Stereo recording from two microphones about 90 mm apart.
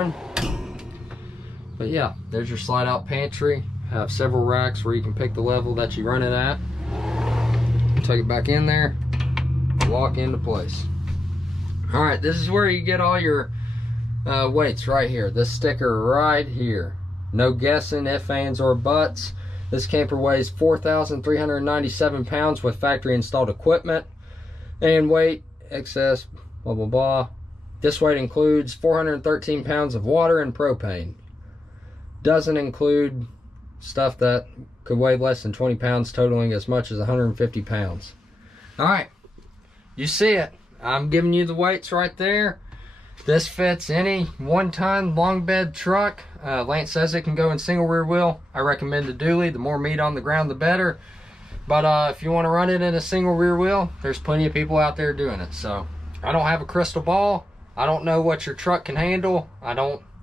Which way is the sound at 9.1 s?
5° right (ahead or behind).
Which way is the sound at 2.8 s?
10° right (ahead or behind).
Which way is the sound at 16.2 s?
20° right (ahead or behind).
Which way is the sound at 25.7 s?
10° right (ahead or behind).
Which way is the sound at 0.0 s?
5° right (ahead or behind).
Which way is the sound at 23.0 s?
10° right (ahead or behind).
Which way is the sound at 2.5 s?
Centre (ahead or behind).